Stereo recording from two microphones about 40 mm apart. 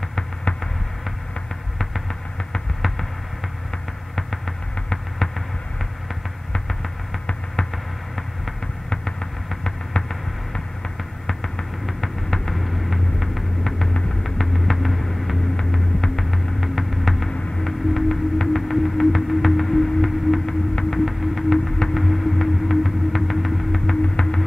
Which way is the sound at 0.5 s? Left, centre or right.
Left.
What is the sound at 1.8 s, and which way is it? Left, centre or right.
Music, centre.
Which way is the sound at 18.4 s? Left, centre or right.
Centre.